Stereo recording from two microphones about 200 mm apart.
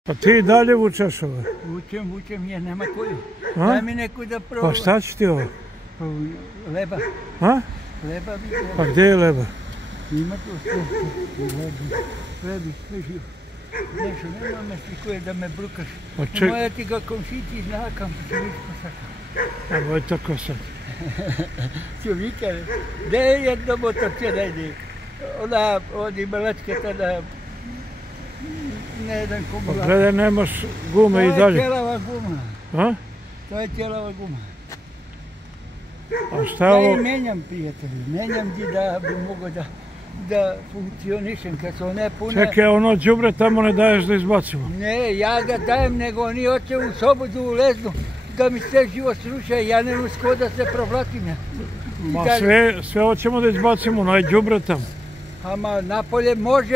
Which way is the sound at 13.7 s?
45° left (ahead or behind).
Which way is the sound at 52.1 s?
5° right (ahead or behind).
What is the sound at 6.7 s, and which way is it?
Speech, centre (ahead or behind).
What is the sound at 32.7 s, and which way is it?
Speech, 5° right (ahead or behind).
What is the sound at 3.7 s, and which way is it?
Speech, centre (ahead or behind).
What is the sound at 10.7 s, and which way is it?
Speech, 50° left (ahead or behind).